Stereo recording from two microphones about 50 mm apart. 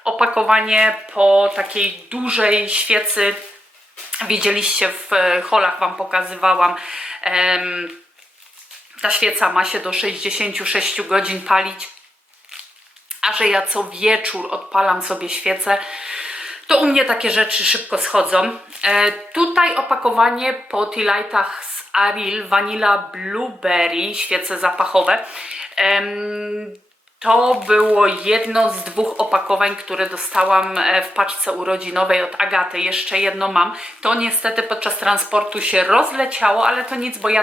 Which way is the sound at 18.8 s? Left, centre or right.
Centre.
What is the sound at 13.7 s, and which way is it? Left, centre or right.
Speech, right.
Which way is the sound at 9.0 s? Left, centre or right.
Centre.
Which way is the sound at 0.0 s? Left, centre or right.
Centre.